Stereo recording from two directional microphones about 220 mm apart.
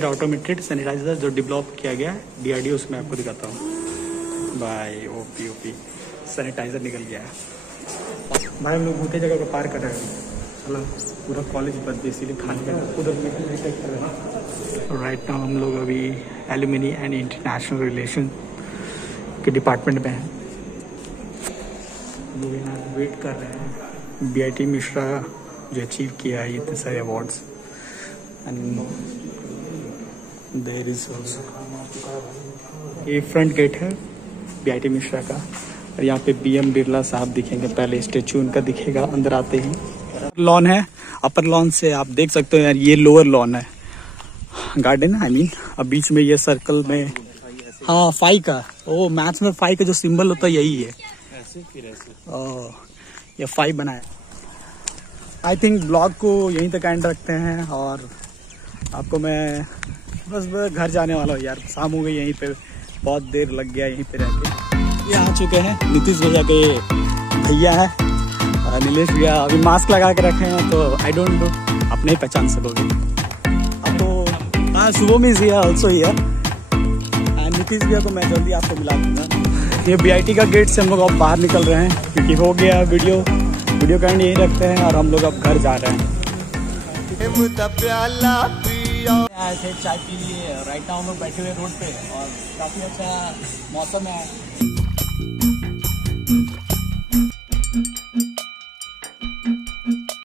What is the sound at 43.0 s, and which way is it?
Speech, 10° left (ahead or behind).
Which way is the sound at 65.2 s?
35° left (ahead or behind).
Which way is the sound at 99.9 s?
Centre (ahead or behind).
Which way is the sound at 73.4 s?
5° right (ahead or behind).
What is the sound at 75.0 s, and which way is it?
Speech, 15° left (ahead or behind).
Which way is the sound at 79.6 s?
5° right (ahead or behind).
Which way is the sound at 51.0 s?
50° left (ahead or behind).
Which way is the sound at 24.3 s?
5° left (ahead or behind).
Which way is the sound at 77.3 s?
25° left (ahead or behind).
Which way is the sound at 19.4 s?
10° left (ahead or behind).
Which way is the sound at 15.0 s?
5° left (ahead or behind).